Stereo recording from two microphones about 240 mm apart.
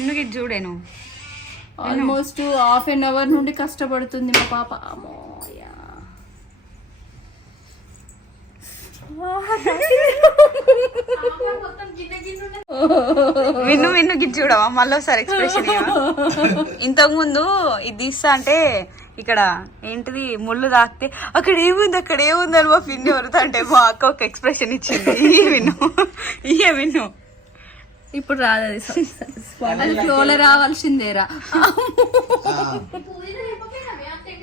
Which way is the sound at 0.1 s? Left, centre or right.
Centre.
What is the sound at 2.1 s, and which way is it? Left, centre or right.
A woman's voice, left.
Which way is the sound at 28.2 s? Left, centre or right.
Centre.